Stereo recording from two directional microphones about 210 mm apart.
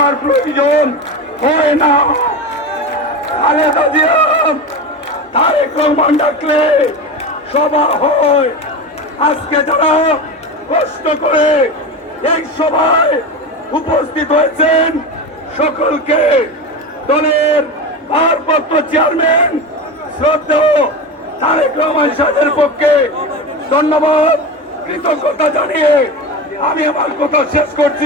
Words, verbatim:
আর প্রয়োজন হয় না। খালেদা জিয়া তারেক রহমান ডাকলে সভা হয়। আজকে যারা কষ্ট করে এই সভায় উপস্থিত হয়েছেন সকলকে দলের ভারপ্রাপ্ত চেয়ারম্যান শ্রদ্ধেয় তারেক রহমান সাহেবের পক্ষে ধন্যবাদ কৃতজ্ঞতা জানিয়ে আমি আমার কথা শেষ করছি।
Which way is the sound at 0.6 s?
30° left (ahead or behind).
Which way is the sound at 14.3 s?
30° left (ahead or behind).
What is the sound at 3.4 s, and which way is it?
Speech, 30° left (ahead or behind).